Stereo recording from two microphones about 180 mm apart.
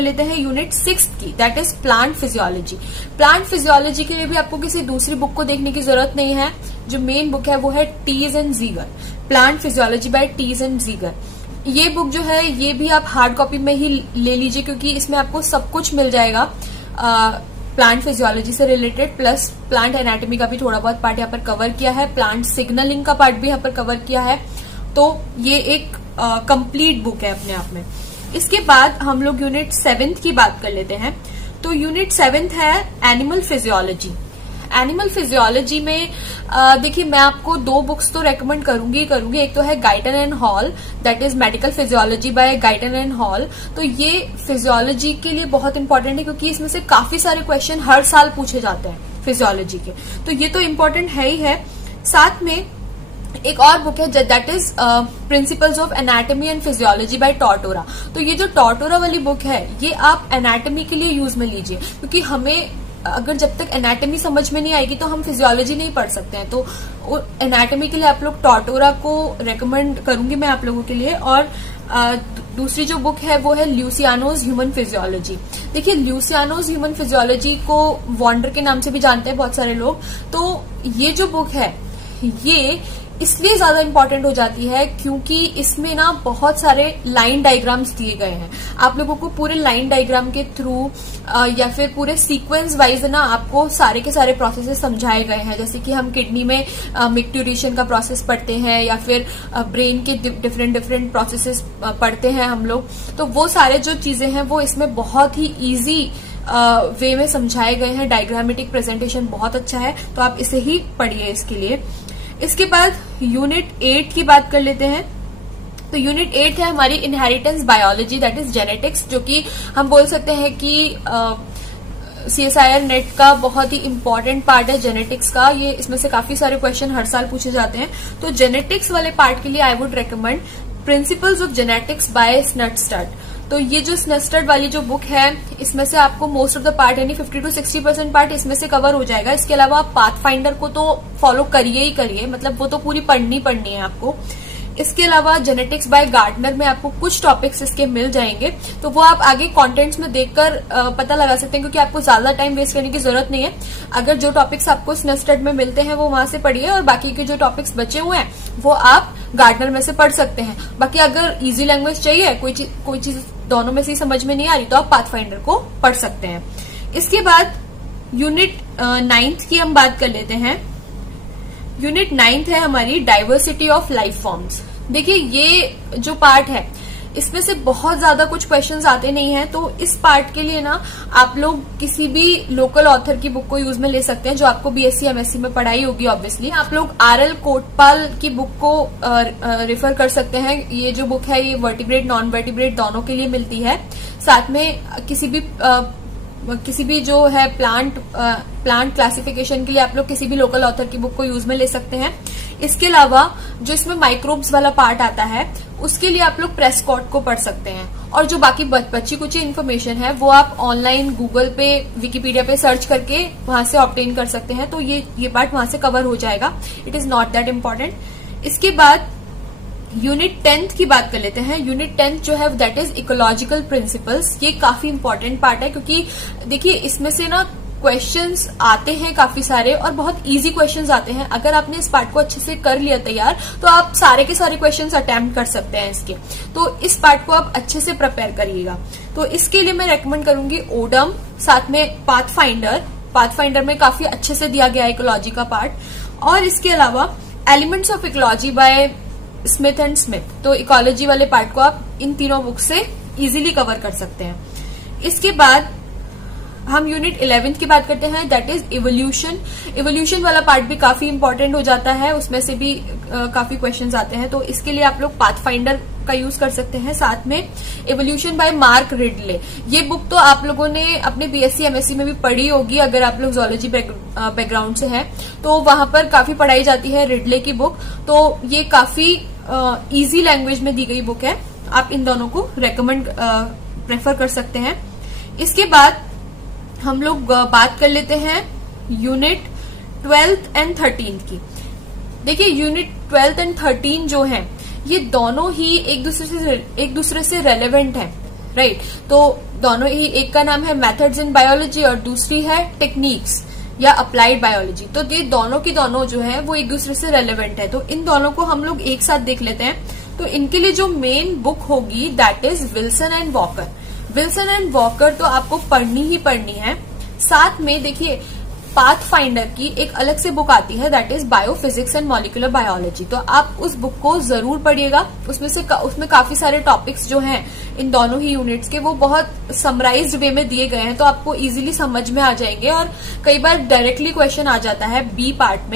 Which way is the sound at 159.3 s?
10° left (ahead or behind).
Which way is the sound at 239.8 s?
10° left (ahead or behind).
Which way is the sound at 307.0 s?
15° left (ahead or behind).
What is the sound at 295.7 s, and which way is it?
Speech, 15° left (ahead or behind).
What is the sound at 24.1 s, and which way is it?
A woman's voice, 15° left (ahead or behind).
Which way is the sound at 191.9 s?
15° left (ahead or behind).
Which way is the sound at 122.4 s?
10° left (ahead or behind).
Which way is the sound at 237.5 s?
15° left (ahead or behind).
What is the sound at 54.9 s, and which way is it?
A woman's voice, 15° left (ahead or behind).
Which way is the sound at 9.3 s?
15° left (ahead or behind).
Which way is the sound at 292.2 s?
10° left (ahead or behind).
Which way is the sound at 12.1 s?
10° left (ahead or behind).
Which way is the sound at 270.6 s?
15° left (ahead or behind).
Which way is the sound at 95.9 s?
15° left (ahead or behind).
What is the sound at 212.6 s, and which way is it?
A woman's voice, 15° left (ahead or behind).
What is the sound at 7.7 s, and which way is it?
A woman's voice, 15° left (ahead or behind).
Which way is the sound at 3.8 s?
10° left (ahead or behind).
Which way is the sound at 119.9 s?
10° left (ahead or behind).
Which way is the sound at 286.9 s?
15° left (ahead or behind).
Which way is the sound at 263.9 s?
15° left (ahead or behind).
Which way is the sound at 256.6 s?
10° left (ahead or behind).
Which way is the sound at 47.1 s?
15° left (ahead or behind).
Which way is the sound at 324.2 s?
15° left (ahead or behind).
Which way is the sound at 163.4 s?
10° left (ahead or behind).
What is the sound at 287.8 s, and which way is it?
Speech, 15° left (ahead or behind).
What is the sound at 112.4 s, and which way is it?
A woman's voice, 15° left (ahead or behind).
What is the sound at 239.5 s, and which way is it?
A woman's voice, 15° left (ahead or behind).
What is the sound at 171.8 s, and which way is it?
A woman's voice, 10° left (ahead or behind).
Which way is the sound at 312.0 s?
15° left (ahead or behind).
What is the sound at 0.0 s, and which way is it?
A woman's voice, 15° left (ahead or behind).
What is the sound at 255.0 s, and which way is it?
A woman's voice, 15° left (ahead or behind).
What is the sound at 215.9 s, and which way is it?
A woman's voice, 10° left (ahead or behind).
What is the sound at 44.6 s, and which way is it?
A woman's voice, 10° left (ahead or behind).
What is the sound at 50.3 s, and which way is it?
A woman's voice, 15° left (ahead or behind).